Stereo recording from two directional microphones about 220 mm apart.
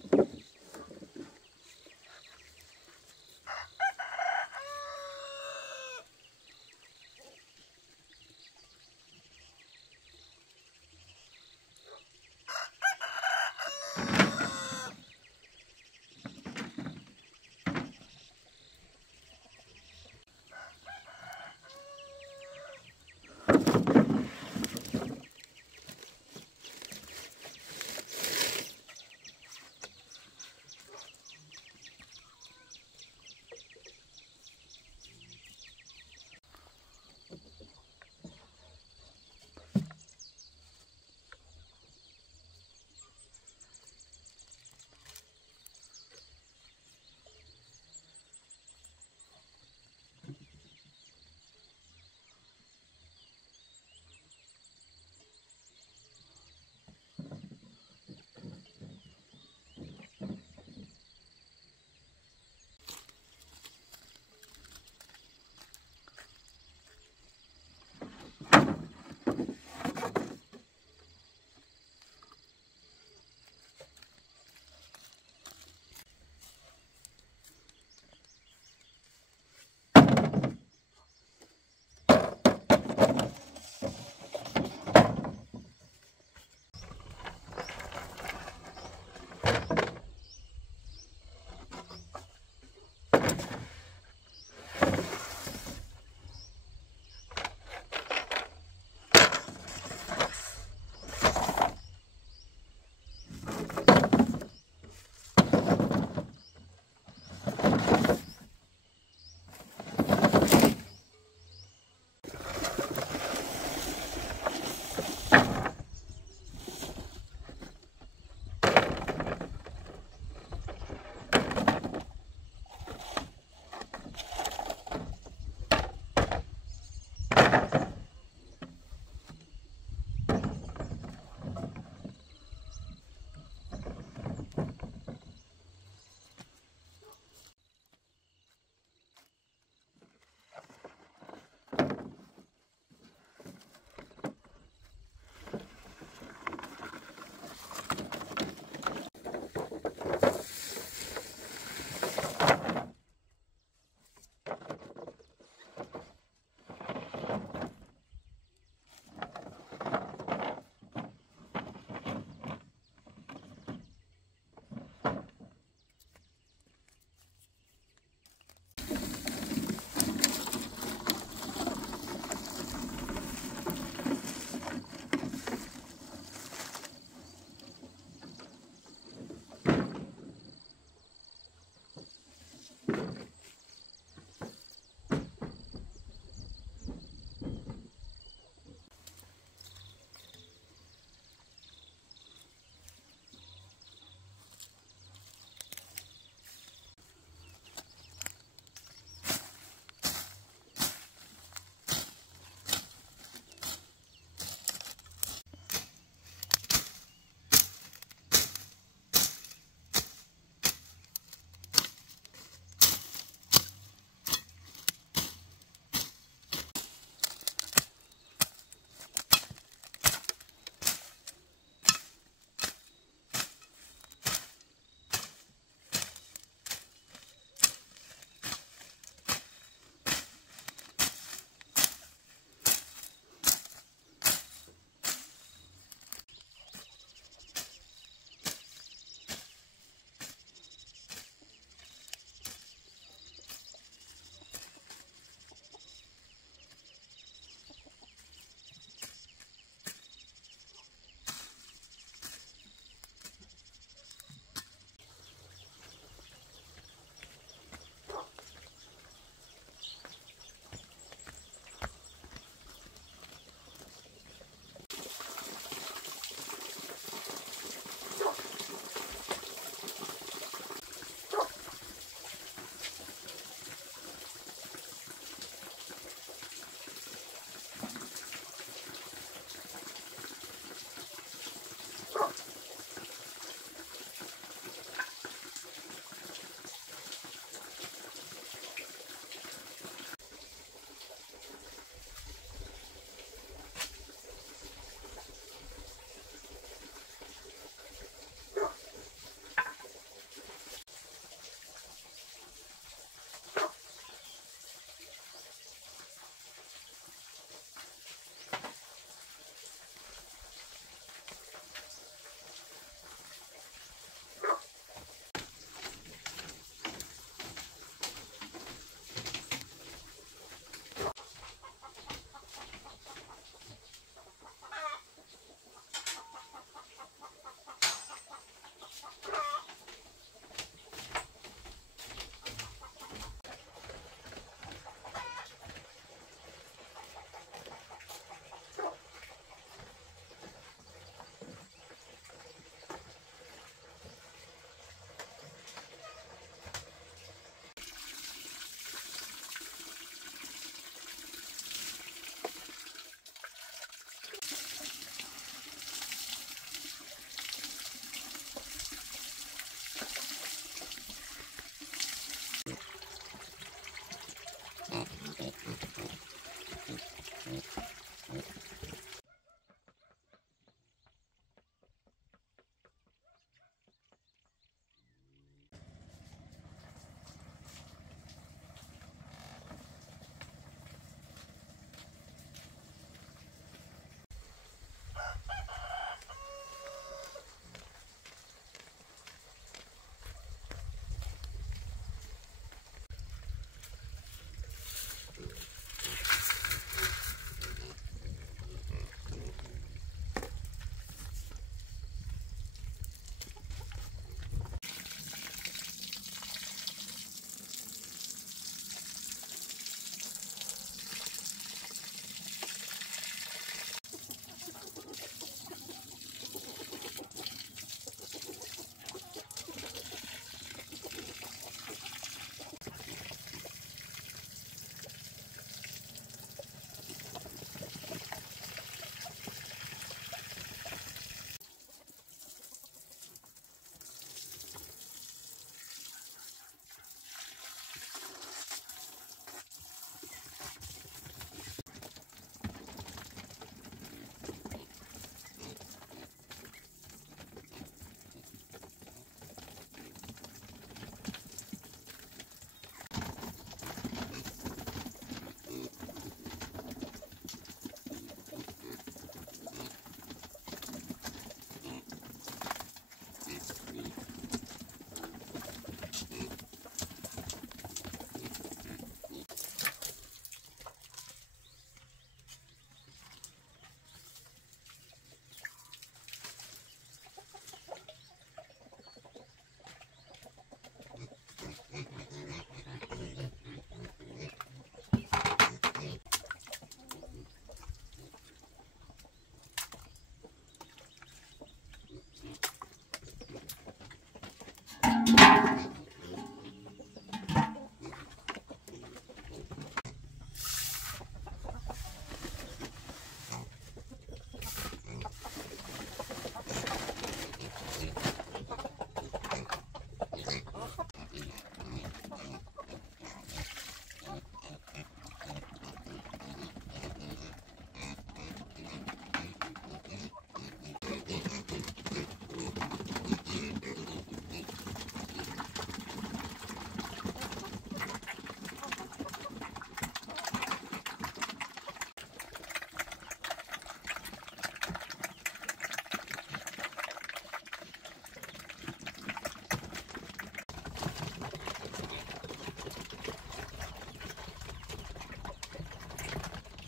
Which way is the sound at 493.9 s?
40° left (ahead or behind).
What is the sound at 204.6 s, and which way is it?
Keys jangling, 15° right (ahead or behind).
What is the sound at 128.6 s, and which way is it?
Vehicle, 10° right (ahead or behind).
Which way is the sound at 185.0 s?
10° right (ahead or behind).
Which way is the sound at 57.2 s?
20° right (ahead or behind).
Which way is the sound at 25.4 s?
40° right (ahead or behind).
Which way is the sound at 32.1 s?
55° right (ahead or behind).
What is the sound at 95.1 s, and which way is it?
Shatter, 10° left (ahead or behind).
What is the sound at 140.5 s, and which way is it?
Vehicle, centre (ahead or behind).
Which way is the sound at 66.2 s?
10° right (ahead or behind).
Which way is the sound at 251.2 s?
15° left (ahead or behind).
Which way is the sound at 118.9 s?
5° right (ahead or behind).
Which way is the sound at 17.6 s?
5° right (ahead or behind).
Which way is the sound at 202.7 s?
20° right (ahead or behind).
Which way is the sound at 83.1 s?
30° right (ahead or behind).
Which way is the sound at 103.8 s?
20° left (ahead or behind).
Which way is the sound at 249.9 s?
10° left (ahead or behind).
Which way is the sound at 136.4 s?
20° right (ahead or behind).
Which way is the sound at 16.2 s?
Centre (ahead or behind).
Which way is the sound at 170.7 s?
20° left (ahead or behind).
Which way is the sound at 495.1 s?
5° left (ahead or behind).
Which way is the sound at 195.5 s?
30° right (ahead or behind).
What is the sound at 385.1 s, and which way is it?
Chicken, 25° right (ahead or behind).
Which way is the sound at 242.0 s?
5° left (ahead or behind).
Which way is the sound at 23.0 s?
5° right (ahead or behind).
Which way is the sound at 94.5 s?
5° left (ahead or behind).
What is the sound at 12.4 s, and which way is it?
Chicken, 10° left (ahead or behind).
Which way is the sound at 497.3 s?
Centre (ahead or behind).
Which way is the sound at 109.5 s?
20° left (ahead or behind).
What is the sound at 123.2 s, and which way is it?
Wood, 10° right (ahead or behind).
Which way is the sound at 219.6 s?
10° right (ahead or behind).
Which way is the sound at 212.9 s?
25° left (ahead or behind).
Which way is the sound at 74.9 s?
20° right (ahead or behind).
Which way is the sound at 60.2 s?
15° right (ahead or behind).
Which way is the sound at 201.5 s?
20° right (ahead or behind).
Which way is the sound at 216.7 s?
20° right (ahead or behind).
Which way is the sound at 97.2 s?
5° left (ahead or behind).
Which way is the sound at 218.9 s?
15° right (ahead or behind).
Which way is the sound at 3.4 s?
10° left (ahead or behind).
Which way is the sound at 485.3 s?
25° right (ahead or behind).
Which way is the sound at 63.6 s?
20° right (ahead or behind).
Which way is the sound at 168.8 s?
50° left (ahead or behind).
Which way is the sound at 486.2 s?
5° right (ahead or behind).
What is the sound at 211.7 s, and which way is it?
Typewriter, 15° left (ahead or behind).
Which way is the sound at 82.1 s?
15° left (ahead or behind).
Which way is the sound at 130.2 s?
10° right (ahead or behind).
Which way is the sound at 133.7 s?
5° right (ahead or behind).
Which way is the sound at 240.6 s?
15° right (ahead or behind).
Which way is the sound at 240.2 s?
5° right (ahead or behind).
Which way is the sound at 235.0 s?
Centre (ahead or behind).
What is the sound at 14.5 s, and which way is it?
Chicken, 10° left (ahead or behind).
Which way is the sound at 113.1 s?
35° right (ahead or behind).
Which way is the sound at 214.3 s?
25° left (ahead or behind).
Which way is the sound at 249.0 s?
10° left (ahead or behind).